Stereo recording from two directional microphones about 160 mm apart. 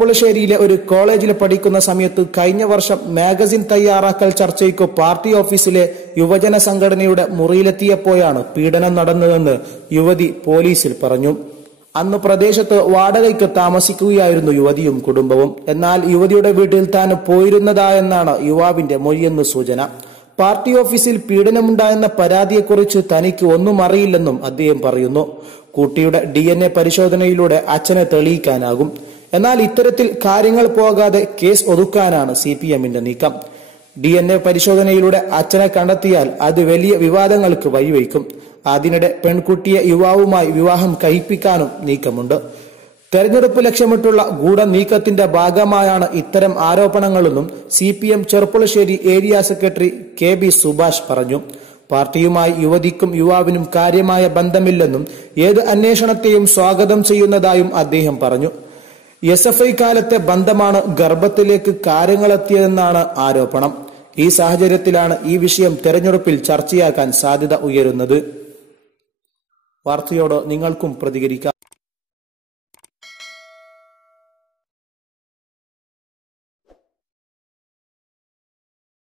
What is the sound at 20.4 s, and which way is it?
A man's voice, 35° right (ahead or behind).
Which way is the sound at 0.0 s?
35° right (ahead or behind).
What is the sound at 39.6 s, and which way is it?
A man's voice, 40° right (ahead or behind).